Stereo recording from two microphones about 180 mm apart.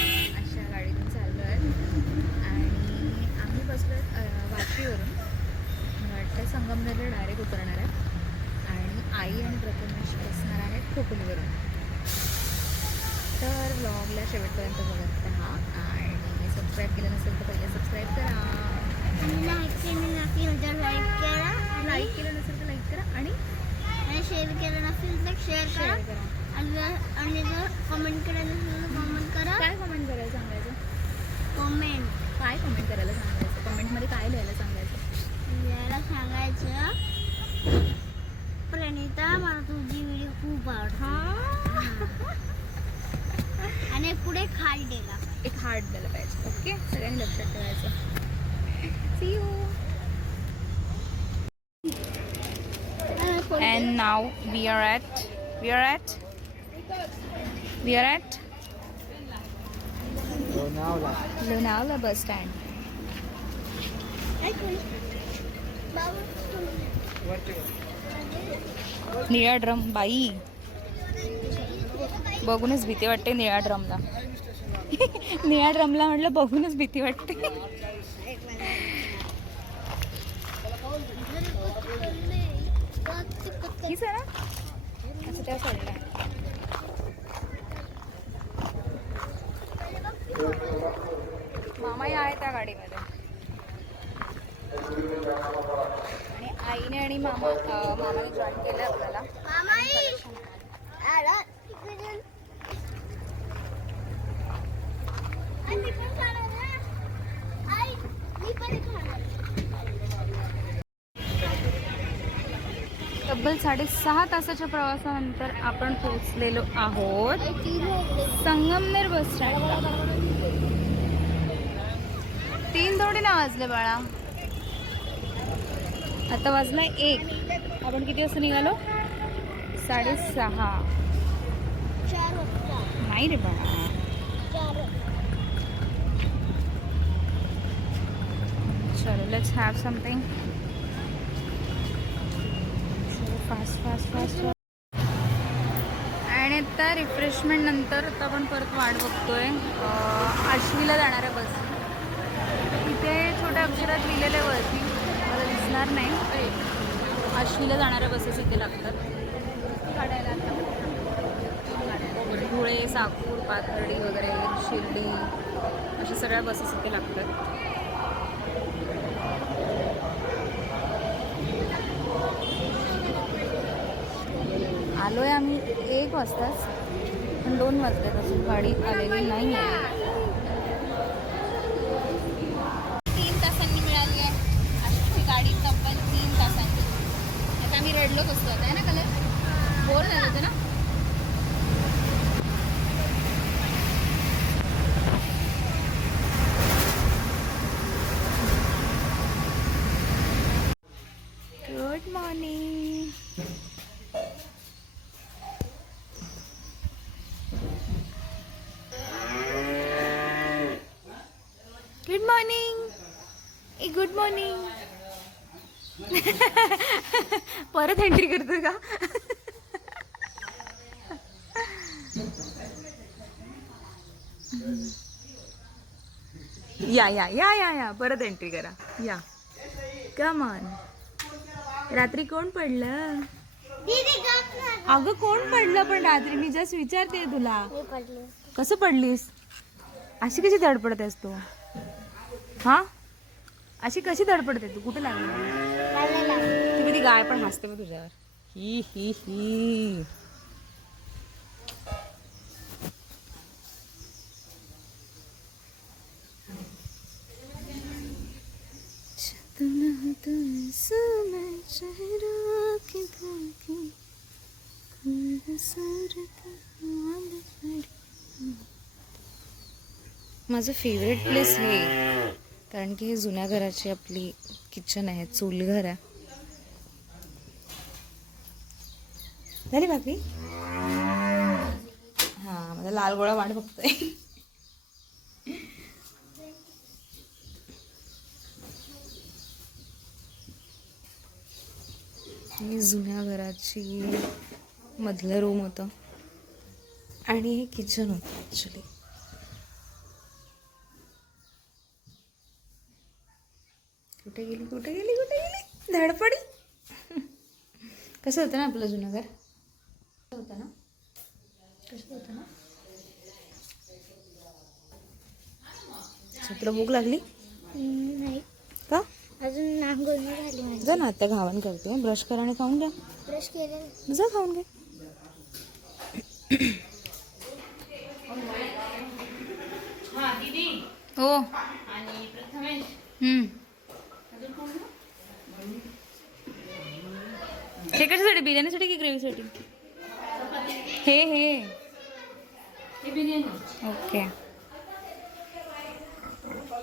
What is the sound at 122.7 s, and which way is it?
Speech, 5° left (ahead or behind).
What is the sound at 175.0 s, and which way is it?
Speech, 15° left (ahead or behind).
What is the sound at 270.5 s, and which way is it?
Speech, 5° right (ahead or behind).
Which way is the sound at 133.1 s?
40° right (ahead or behind).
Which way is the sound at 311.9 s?
Centre (ahead or behind).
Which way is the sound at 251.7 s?
5° left (ahead or behind).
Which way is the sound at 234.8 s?
35° right (ahead or behind).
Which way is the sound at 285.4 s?
Centre (ahead or behind).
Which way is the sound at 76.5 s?
15° right (ahead or behind).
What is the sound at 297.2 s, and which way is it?
A woman's voice, 15° right (ahead or behind).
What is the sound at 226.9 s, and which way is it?
Speech, 20° right (ahead or behind).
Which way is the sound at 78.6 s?
15° right (ahead or behind).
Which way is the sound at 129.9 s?
15° right (ahead or behind).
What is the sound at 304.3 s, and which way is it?
Speech, 10° right (ahead or behind).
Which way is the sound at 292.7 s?
25° right (ahead or behind).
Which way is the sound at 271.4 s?
40° right (ahead or behind).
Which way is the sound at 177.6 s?
10° left (ahead or behind).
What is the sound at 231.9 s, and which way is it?
Speech, 15° right (ahead or behind).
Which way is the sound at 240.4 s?
15° right (ahead or behind).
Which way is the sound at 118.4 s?
20° right (ahead or behind).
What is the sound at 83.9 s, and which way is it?
Speech, 10° right (ahead or behind).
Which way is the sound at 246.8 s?
35° right (ahead or behind).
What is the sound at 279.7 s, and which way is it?
A woman's voice, 10° right (ahead or behind).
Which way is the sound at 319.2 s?
55° right (ahead or behind).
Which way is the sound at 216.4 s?
10° left (ahead or behind).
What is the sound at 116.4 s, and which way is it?
A woman's voice, 20° right (ahead or behind).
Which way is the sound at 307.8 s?
10° right (ahead or behind).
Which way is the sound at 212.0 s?
5° left (ahead or behind).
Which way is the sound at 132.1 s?
40° right (ahead or behind).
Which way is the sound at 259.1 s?
Centre (ahead or behind).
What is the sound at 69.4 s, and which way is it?
Speech, 30° right (ahead or behind).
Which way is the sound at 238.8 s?
20° right (ahead or behind).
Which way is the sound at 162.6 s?
30° right (ahead or behind).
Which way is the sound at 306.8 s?
15° right (ahead or behind).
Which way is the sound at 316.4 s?
10° right (ahead or behind).